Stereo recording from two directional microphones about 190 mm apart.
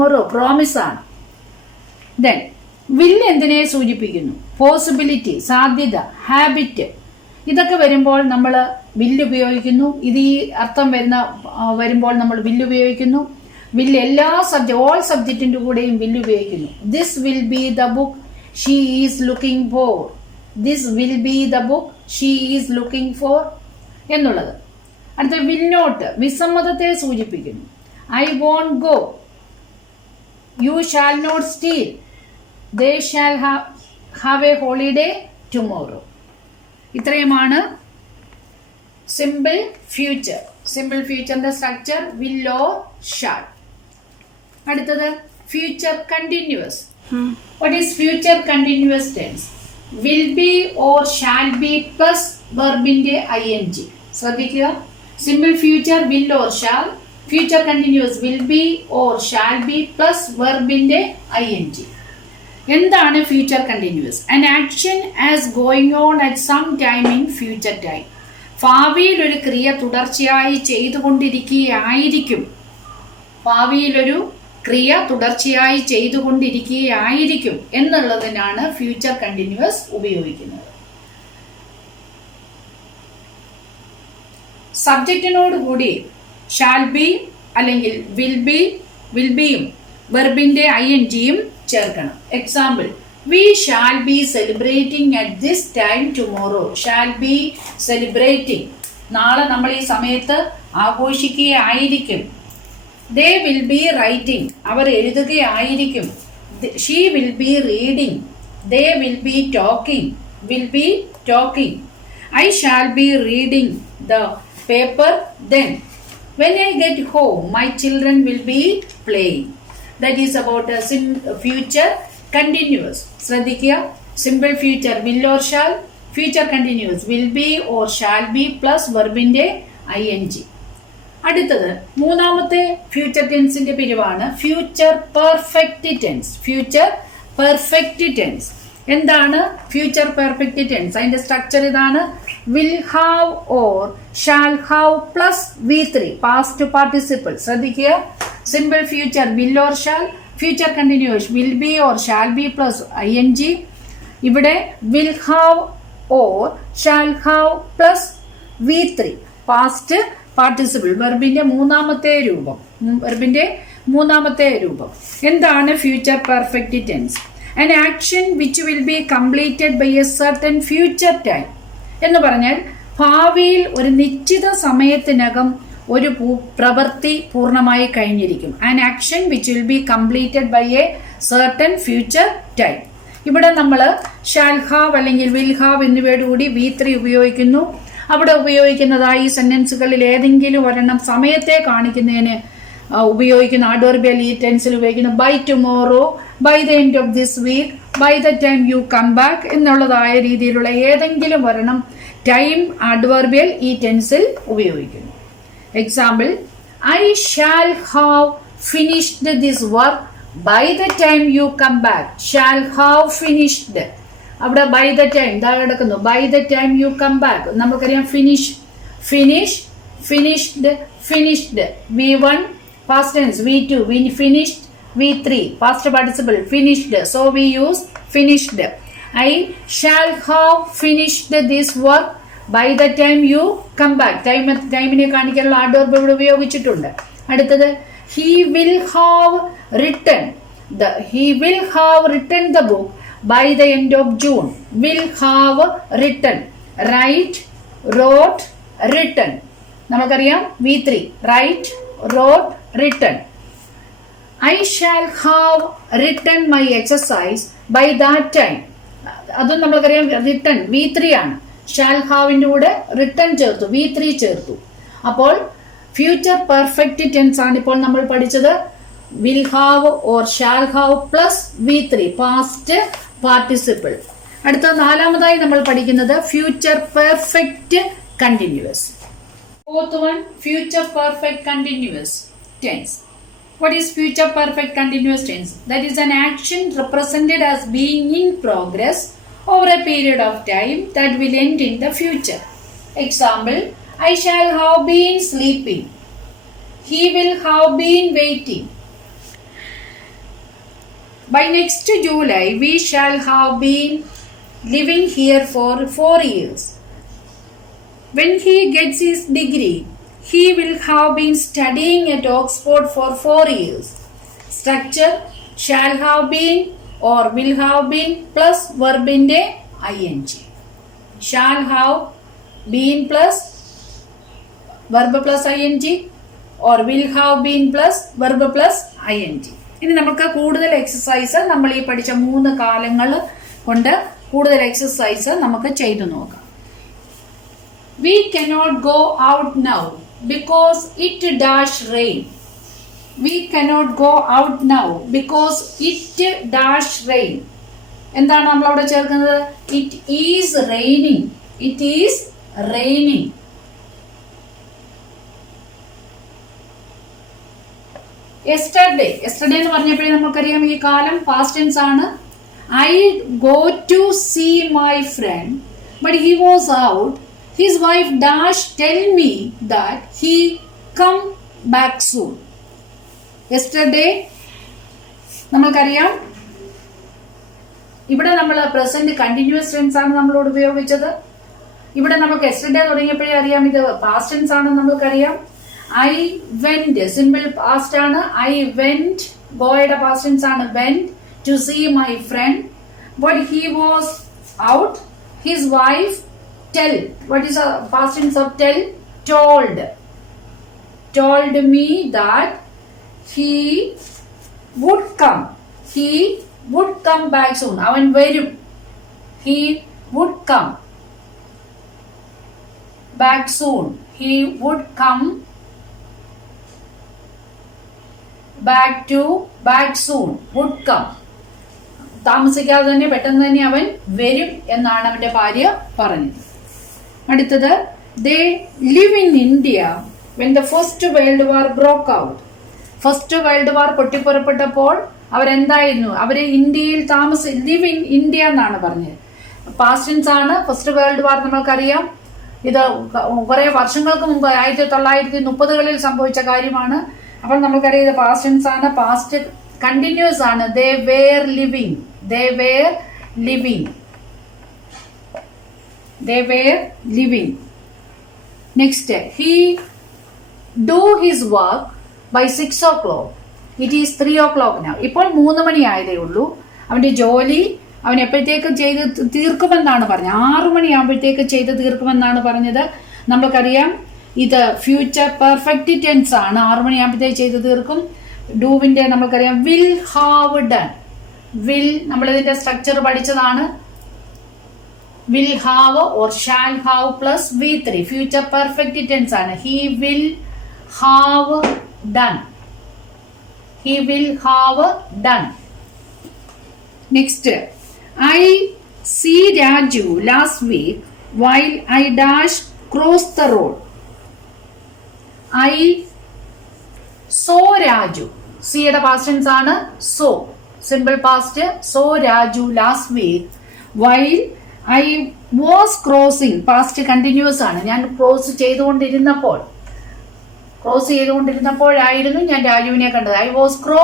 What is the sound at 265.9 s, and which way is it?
A woman's voice, 35° left (ahead or behind).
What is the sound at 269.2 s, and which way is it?
A woman's voice, 30° left (ahead or behind).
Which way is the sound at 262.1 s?
35° left (ahead or behind).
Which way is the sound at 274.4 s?
45° left (ahead or behind).